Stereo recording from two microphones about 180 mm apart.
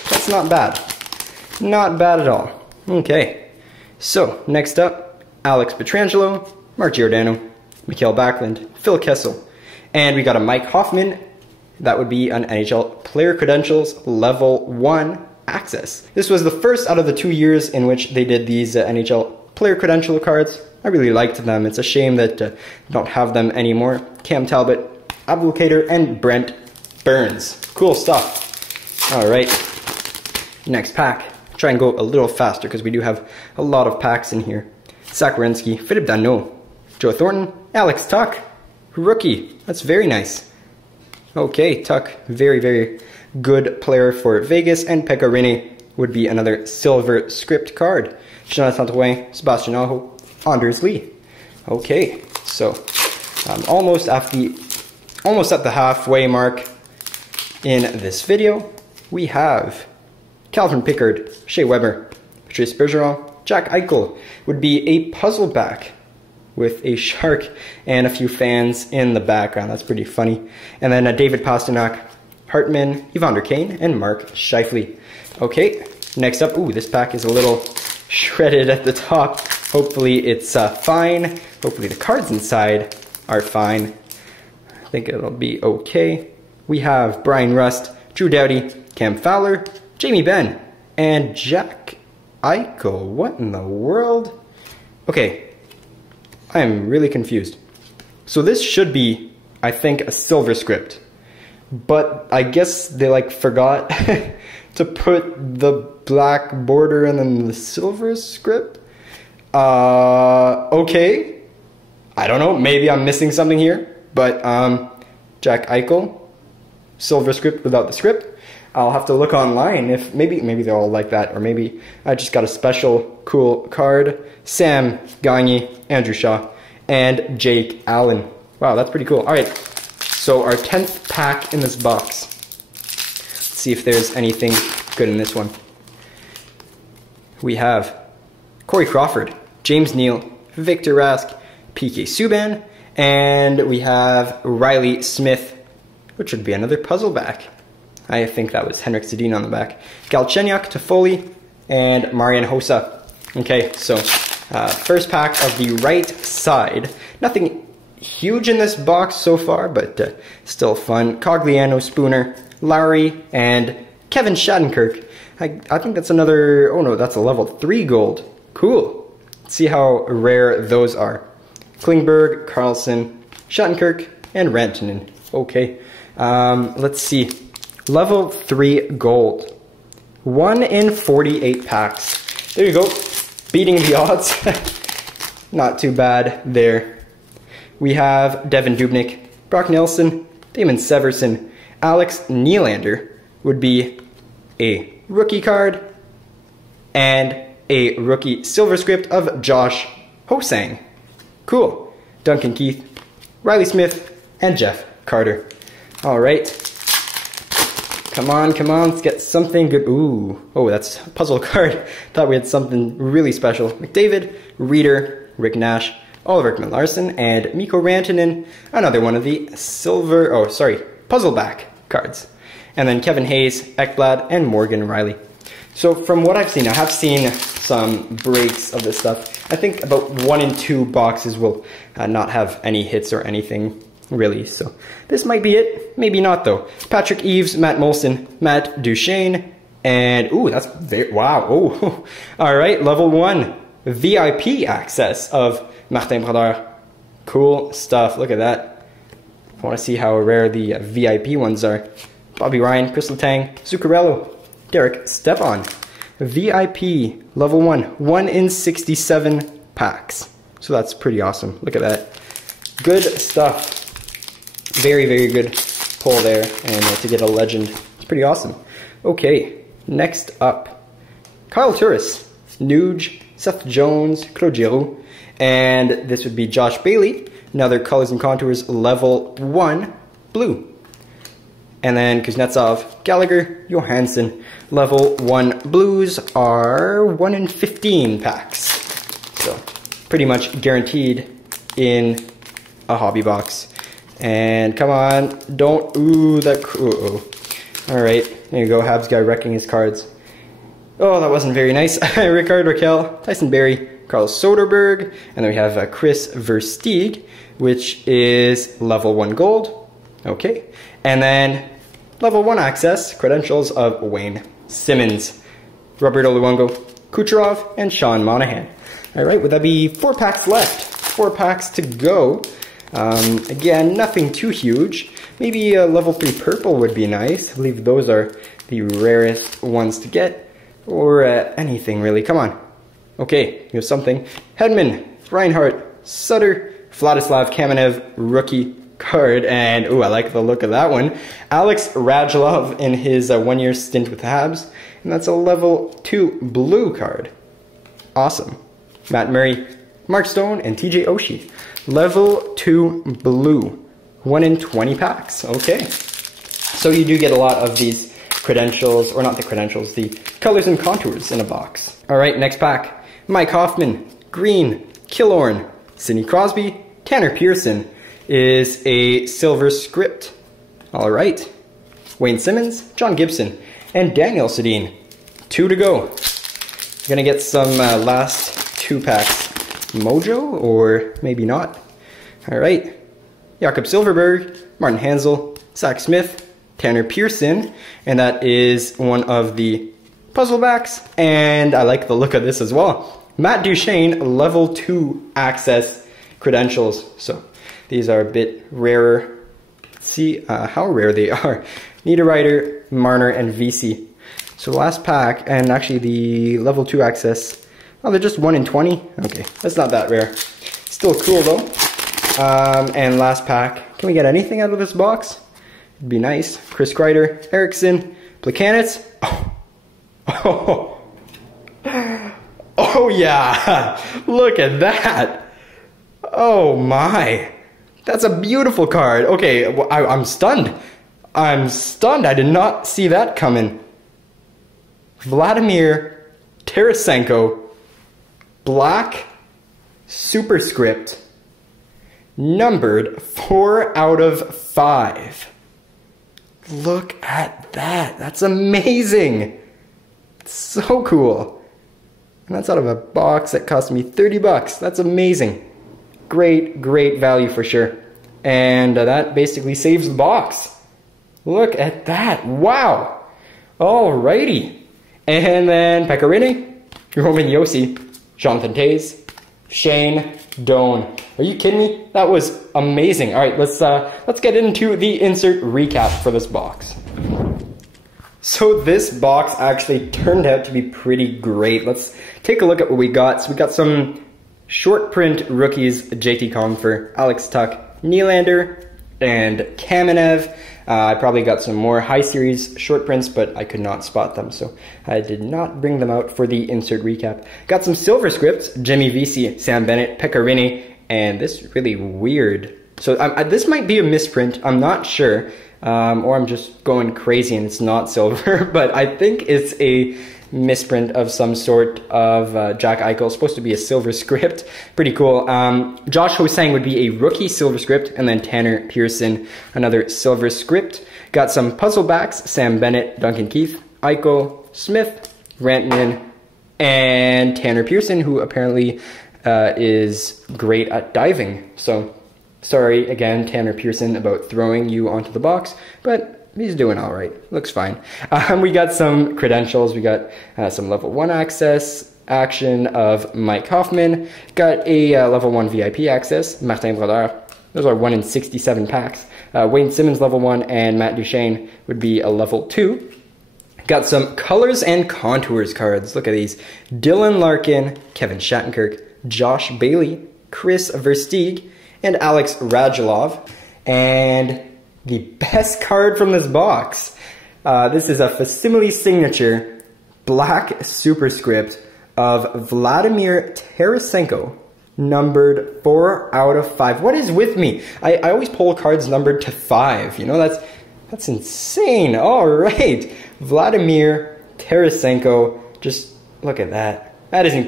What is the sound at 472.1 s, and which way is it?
Speech, 5° left (ahead or behind).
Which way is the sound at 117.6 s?
10° left (ahead or behind).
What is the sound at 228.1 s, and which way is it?
Speech, 5° right (ahead or behind).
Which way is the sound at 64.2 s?
5° left (ahead or behind).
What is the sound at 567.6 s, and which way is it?
Speech, 10° right (ahead or behind).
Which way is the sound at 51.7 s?
Centre (ahead or behind).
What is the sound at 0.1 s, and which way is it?
Crumpling, centre (ahead or behind).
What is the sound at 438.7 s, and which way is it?
Speech, centre (ahead or behind).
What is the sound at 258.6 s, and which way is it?
Speech, centre (ahead or behind).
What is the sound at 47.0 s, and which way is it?
Speech, 5° left (ahead or behind).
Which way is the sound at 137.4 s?
Centre (ahead or behind).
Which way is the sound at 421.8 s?
10° left (ahead or behind).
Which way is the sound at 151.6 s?
25° left (ahead or behind).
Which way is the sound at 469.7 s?
15° left (ahead or behind).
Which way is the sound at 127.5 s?
15° left (ahead or behind).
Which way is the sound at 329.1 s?
10° left (ahead or behind).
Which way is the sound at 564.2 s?
20° left (ahead or behind).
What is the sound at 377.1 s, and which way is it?
Speech, centre (ahead or behind).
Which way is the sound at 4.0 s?
5° right (ahead or behind).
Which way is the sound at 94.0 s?
25° left (ahead or behind).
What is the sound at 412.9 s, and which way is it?
Speech, 5° right (ahead or behind).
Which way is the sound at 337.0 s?
10° left (ahead or behind).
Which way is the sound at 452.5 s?
Centre (ahead or behind).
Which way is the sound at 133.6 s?
Centre (ahead or behind).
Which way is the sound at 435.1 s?
Centre (ahead or behind).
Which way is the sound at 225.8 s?
10° right (ahead or behind).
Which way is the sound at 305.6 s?
5° left (ahead or behind).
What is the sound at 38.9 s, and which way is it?
Speech, centre (ahead or behind).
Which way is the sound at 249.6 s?
Centre (ahead or behind).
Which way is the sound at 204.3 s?
25° left (ahead or behind).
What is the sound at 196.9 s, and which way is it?
Speech, centre (ahead or behind).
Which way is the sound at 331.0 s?
10° left (ahead or behind).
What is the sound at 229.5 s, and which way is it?
Speech, centre (ahead or behind).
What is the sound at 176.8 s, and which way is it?
Speech, centre (ahead or behind).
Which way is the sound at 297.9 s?
Centre (ahead or behind).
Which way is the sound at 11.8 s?
Centre (ahead or behind).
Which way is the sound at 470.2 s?
25° left (ahead or behind).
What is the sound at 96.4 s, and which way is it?
Speech, centre (ahead or behind).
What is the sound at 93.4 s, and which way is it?
Speech, 15° left (ahead or behind).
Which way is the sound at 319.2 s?
35° left (ahead or behind).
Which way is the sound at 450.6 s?
Centre (ahead or behind).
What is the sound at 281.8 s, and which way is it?
A man's voice, centre (ahead or behind).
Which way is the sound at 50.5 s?
15° left (ahead or behind).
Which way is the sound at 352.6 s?
5° right (ahead or behind).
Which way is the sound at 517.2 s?
5° right (ahead or behind).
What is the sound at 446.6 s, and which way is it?
Speech, centre (ahead or behind).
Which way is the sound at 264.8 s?
Centre (ahead or behind).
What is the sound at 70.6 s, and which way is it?
Speech, 5° right (ahead or behind).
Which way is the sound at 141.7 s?
Centre (ahead or behind).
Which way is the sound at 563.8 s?
15° left (ahead or behind).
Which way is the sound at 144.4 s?
5° left (ahead or behind).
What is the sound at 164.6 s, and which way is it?
Speech, 5° right (ahead or behind).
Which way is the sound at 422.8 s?
Centre (ahead or behind).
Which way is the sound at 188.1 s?
5° right (ahead or behind).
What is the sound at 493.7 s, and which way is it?
Speech, centre (ahead or behind).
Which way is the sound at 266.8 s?
5° right (ahead or behind).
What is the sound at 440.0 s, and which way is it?
Speech, 10° right (ahead or behind).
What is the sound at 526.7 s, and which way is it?
Speech, centre (ahead or behind).